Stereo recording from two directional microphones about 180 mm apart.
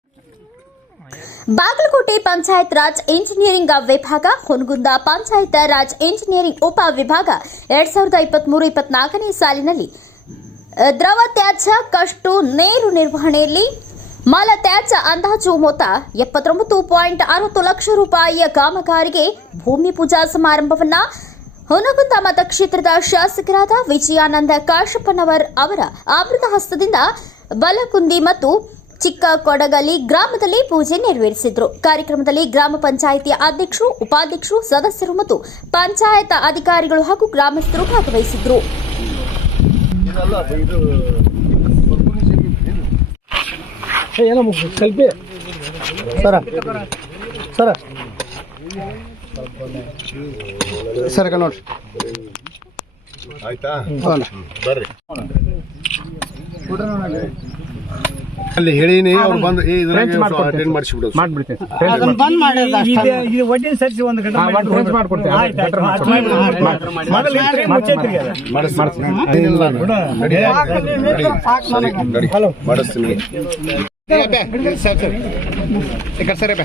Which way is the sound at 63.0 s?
15° right (ahead or behind).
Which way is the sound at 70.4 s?
10° left (ahead or behind).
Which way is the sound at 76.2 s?
55° left (ahead or behind).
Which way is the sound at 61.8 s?
20° left (ahead or behind).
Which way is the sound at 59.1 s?
15° left (ahead or behind).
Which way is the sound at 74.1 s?
55° left (ahead or behind).